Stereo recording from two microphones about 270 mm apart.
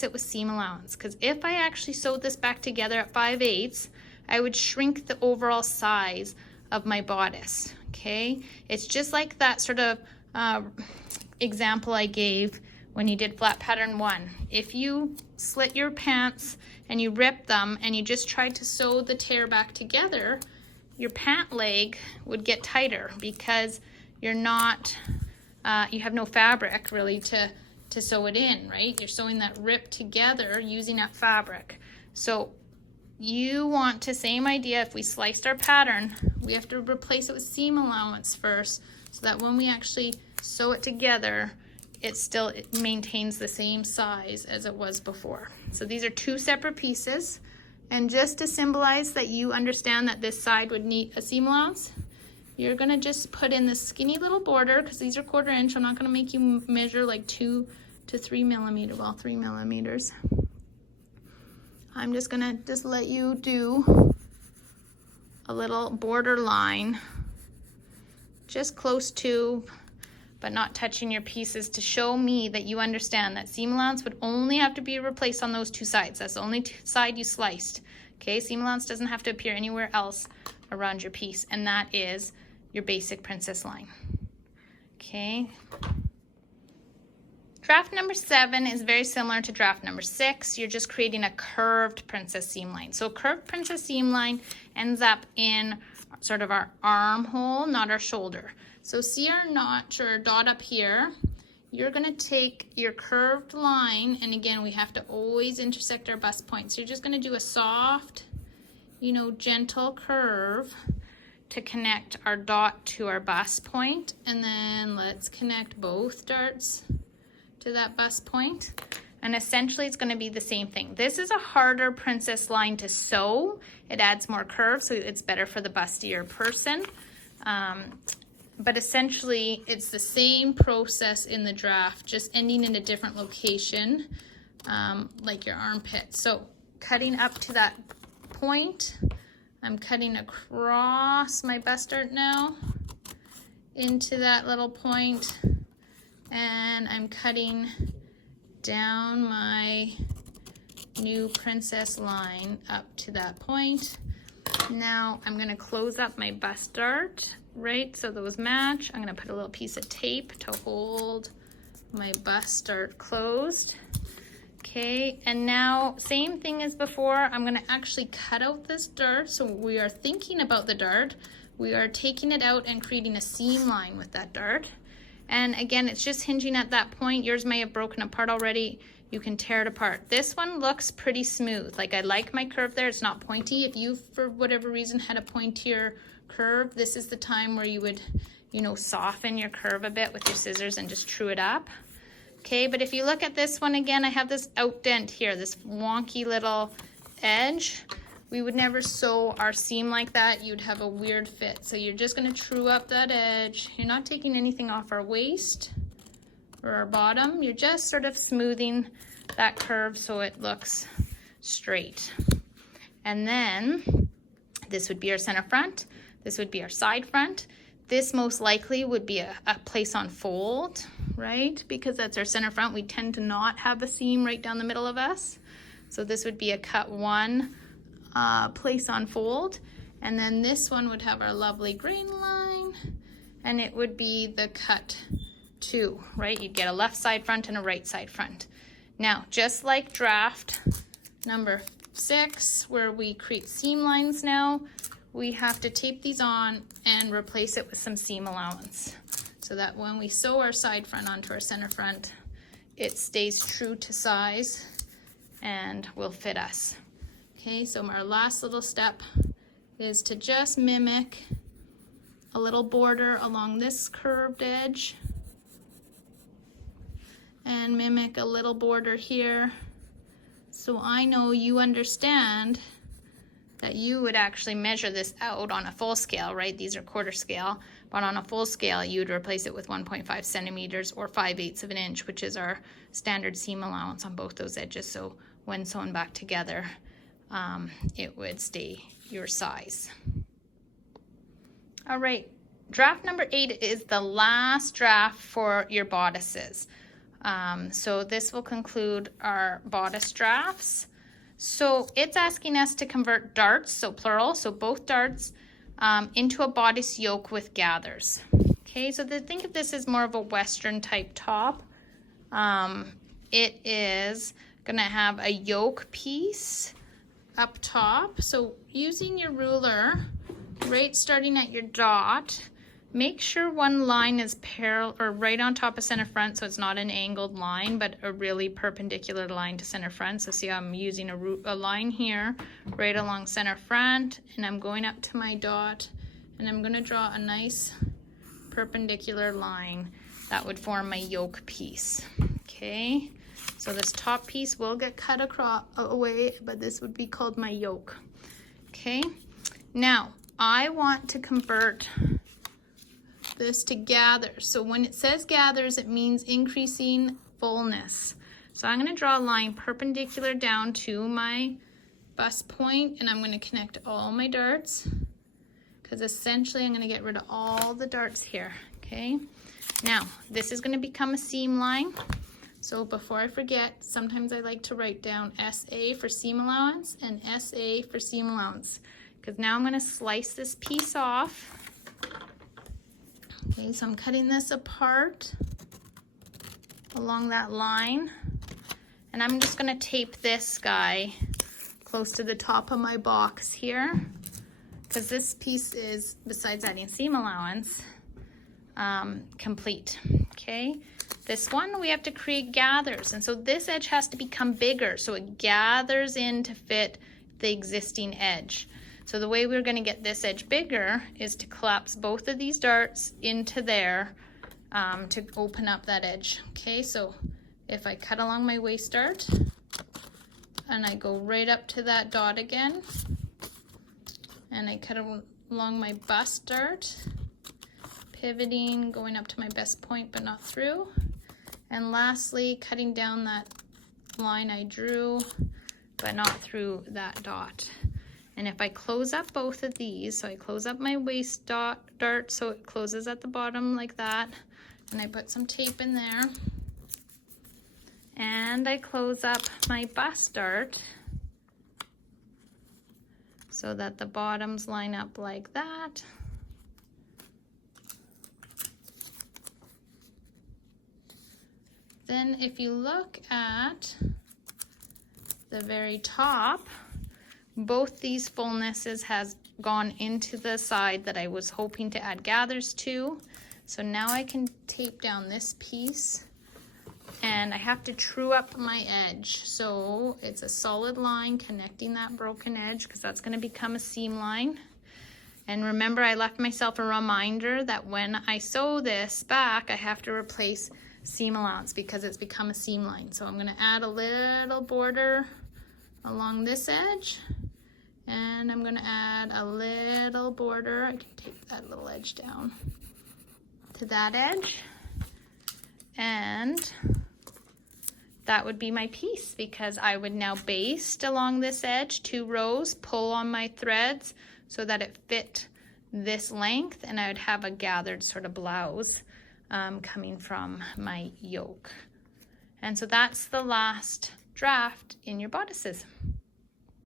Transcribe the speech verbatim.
it with seam allowance, because if I actually sewed this back together at five eighths, I would shrink the overall size of my bodice. Okay, it's just like that sort of uh, example I gave when you did flat pattern one. If you slit your pants and you rip them and you just tried to sew the tear back together, your pant leg would get tighter because you're not, uh, you have no fabric really to, to sew it in, right? You're sewing that rip together using that fabric. So you want to, same idea, if we sliced our pattern, we have to replace it with seam allowance first so that when we actually sew it together, it still it maintains the same size as it was before. So these are two separate pieces. And just to symbolize that you understand that this side would need a seam allowance, you're gonna just put in this skinny little border, because these are quarter inch. I'm not gonna make you measure like two to three millimeter, well, three millimeters. I'm just gonna just let you do a little border line, just close to, but not touching your pieces, to show me that you understand that seam allowance would only have to be replaced on those two sides. That's the only side you sliced. Okay, seam allowance doesn't have to appear anywhere else around your piece, and that is your basic princess line. Okay. Draft number seven is very similar to draft number six. You're just creating a curved princess seam line. So curved princess seam line ends up in sort of our armhole, not our shoulder. So see our notch or dot up here, you're gonna take your curved line, and again, we have to always intersect our bust point. So you're just gonna do a soft, you know, gentle curve to connect our dot to our bust point. And then let's connect both darts to that bust point. And essentially it's gonna be the same thing. This is a harder princess line to sew. It adds more curve, so it's better for the bustier person. Um, But essentially, it's the same process in the draft, just ending in a different location, um, like your armpit. So cutting up to that point, I'm cutting across my bust dart now into that little point, and I'm cutting down my new princess line up to that point. Now I'm gonna close up my bust dart, right, so those match. I'm gonna put a little piece of tape to hold my bust dart closed. Okay, and now same thing as before, I'm gonna actually cut out this dart. So we are thinking about the dart, we are taking it out and creating a seam line with that dart. And again, it's just hinging at that point. Yours may have broken apart already. You can tear it apart. This one looks pretty smooth. Like, I like my curve there, it's not pointy. If you, for whatever reason, had a pointier curve, this is the time where you would, you know, soften your curve a bit with your scissors and just true it up. Okay, but if you look at this one again, I have this outdent here, this wonky little edge. We would never sew our seam like that. You'd have a weird fit. So you're just gonna true up that edge. You're not taking anything off our waist or our bottom. You're just sort of smoothing that curve so it looks straight. And then this would be our center front. This would be our side front. This most likely would be a, a place on fold, right? Because that's our center front. We tend to not have a seam right down the middle of us. So this would be a cut one uh, place on fold. And then this one would have our lovely grain line, and it would be the cut two, right? You'd get a left side front and a right side front. Now, just like draft number six, where we create seam lines now, we have to tape these on and replace it with some seam allowance so that when we sew our side front onto our center front, it stays true to size and will fit us. Okay, so our last little step is to just mimic a little border along this curved edge and mimic a little border here. So I know you understand that you would actually measure this out on a full scale, right? These are quarter scale, but on a full scale, you would replace it with one point five centimeters or five eighths of an inch, which is our standard seam allowance on both those edges. So when sewn back together, um, it would stay your size. All right, draft number eight is the last draft for your bodices. Um, so this will conclude our bodice drafts. So it's asking us to convert darts, so plural, so both darts, um, into a bodice yoke with gathers. Okay, so the, think of this as more of a Western type top. Um, it is gonna have a yoke piece up top. So using your ruler, right starting at your dot, make sure one line is parallel or right on top of center front, so it's not an angled line, but a really perpendicular line to center front. So see how I'm using a, a line here right along center front, and I'm going up to my dot, and I'm going to draw a nice perpendicular line that would form my yoke piece. Okay, so this top piece will get cut across away, but this would be called my yoke. Okay, now I want to convert this to gathers. So when it says gathers, it means increasing fullness. So I'm going to draw a line perpendicular down to my bust point, and I'm going to connect all my darts, because essentially I'm going to get rid of all the darts here. Okay, now this is going to become a seam line. So before I forget, sometimes I like to write down S A for seam allowance and S A for seam allowance, because now I'm going to slice this piece off. Okay, so I'm cutting this apart along that line, and I'm just going to tape this guy close to the top of my box here, because this piece is, besides adding seam allowance, um, complete. Okay, this one we have to create gathers, and so this edge has to become bigger so it gathers in to fit the existing edge. So the way we're going to get this edge bigger is to collapse both of these darts into there um, to open up that edge. Okay, so if I cut along my waist dart and I go right up to that dot again, and I cut along my bust dart, pivoting, going up to my best point but not through, and lastly cutting down that line I drew but not through that dot. And if I close up both of these, so I close up my waist dot, dart so it closes at the bottom like that, and I put some tape in there, and I close up my bust dart so that the bottoms line up like that. Then if you look at the very top, both these fullnesses has gone into the side that I was hoping to add gathers to. So now I can tape down this piece, and I have to true up my edge. So it's a solid line connecting that broken edge, because that's going to become a seam line. And remember, I left myself a reminder that when I sew this back, I have to replace seam allowance because it's become a seam line. So I'm going to add a little border along this edge, and I'm going to add a little border. I can take that little edge down to that edge, and that would be my piece, because I would now baste along this edge two rows, pull on my threads so that it fit this length, and I would have a gathered sort of blouse um, coming from my yoke. And so that's the last draft in your bodices.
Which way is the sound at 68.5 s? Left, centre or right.
Centre.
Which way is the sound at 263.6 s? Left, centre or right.
Left.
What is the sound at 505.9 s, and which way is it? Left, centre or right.
A woman's voice, centre.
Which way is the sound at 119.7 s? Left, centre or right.
Centre.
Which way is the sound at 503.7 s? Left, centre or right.
Centre.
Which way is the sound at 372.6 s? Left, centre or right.
Centre.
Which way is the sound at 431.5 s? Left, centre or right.
Centre.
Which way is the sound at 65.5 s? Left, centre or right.
Centre.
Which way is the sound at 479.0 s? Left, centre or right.
Centre.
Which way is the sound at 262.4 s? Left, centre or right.
Centre.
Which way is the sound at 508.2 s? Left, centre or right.
Centre.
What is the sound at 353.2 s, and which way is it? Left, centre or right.
A woman's voice, centre.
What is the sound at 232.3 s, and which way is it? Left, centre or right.
Child singing, centre.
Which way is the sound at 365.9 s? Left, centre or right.
Centre.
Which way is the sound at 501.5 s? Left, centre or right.
Centre.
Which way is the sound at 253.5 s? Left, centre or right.
Centre.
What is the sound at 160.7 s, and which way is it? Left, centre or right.
Speech, centre.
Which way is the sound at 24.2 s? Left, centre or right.
Centre.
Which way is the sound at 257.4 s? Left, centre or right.
Centre.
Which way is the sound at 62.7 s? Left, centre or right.
Centre.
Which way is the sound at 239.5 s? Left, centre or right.
Centre.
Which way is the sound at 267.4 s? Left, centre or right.
Centre.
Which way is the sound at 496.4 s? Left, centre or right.
Centre.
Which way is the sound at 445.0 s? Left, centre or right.
Centre.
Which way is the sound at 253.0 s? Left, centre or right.
Centre.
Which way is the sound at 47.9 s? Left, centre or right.
Centre.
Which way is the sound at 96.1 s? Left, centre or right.
Centre.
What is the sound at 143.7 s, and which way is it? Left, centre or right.
Speech, centre.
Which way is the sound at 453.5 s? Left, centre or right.
Centre.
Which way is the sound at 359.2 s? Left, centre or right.
Centre.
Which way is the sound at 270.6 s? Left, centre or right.
Left.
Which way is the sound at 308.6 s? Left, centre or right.
Centre.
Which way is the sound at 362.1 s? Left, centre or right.
Centre.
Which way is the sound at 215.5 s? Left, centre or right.
Centre.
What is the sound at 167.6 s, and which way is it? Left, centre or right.
A woman's voice, centre.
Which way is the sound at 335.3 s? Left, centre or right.
Centre.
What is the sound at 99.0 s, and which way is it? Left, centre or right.
A woman's voice, centre.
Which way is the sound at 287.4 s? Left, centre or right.
Centre.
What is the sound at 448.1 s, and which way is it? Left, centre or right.
Speech, centre.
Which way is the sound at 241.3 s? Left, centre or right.
Centre.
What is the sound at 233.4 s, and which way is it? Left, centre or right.
A woman's voice, centre.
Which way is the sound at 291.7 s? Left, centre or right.
Centre.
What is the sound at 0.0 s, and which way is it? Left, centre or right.
A woman's voice, centre.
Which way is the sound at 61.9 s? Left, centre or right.
Centre.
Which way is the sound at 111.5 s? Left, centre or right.
Centre.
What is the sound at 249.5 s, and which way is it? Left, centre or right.
A woman's voice, centre.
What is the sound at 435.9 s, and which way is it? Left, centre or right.
A woman's voice, centre.